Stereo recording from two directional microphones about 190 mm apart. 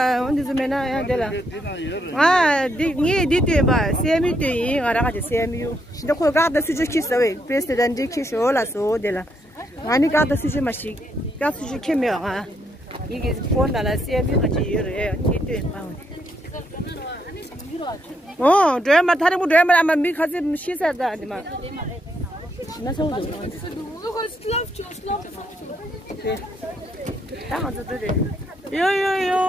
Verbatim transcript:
언제 좀 해놔야 되나? 아, 니, 니 때 봐. 씨엠유 때 알아 가지 씨엠유. 진짜 그 가다 수지 키스왜? 프레시던트 키쇼라서 되라. 아니 가다 수지 마시. 가다 수지 캐면 이게 폰나라 씨엠유 같이 이래. 니 때 봐. 어, 드라마 타는 거 드라마 아마 미 가지 시사다 아니마. 지나서도. 네. 딱 앉아도 돼. 요요요.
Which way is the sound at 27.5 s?
Centre (ahead or behind).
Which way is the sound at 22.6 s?
20° left (ahead or behind).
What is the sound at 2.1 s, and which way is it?
Speech, 5° left (ahead or behind).